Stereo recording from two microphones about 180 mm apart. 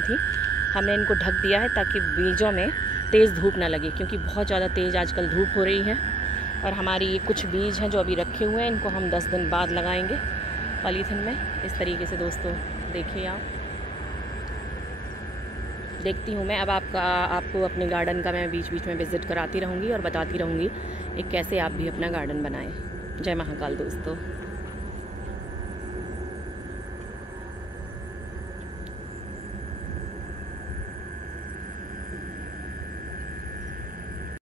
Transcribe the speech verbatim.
थी। हमने इनको ढक दिया है ताकि बीजों में तेज़ धूप ना लगे, क्योंकि बहुत ज़्यादा तेज़ आजकल धूप हो रही है। और हमारी ये कुछ बीज हैं जो अभी रखे हुए हैं, इनको हम दस दिन बाद लगाएंगे पॉलीथिन में इस तरीके से। दोस्तों देखिए आप, देखती हूँ मैं अब आपका आपको अपने गार्डन का मैं बीच बीच में विज़िट कराती रहूँगी और बताती रहूँगी कि कैसे आप भी अपना गार्डन बनाएं। जय महाकाल दोस्तों।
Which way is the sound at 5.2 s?
30° left (ahead or behind).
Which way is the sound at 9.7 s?
35° left (ahead or behind).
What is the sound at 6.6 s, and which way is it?
Speech, 5° left (ahead or behind).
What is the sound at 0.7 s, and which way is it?
Speech, centre (ahead or behind).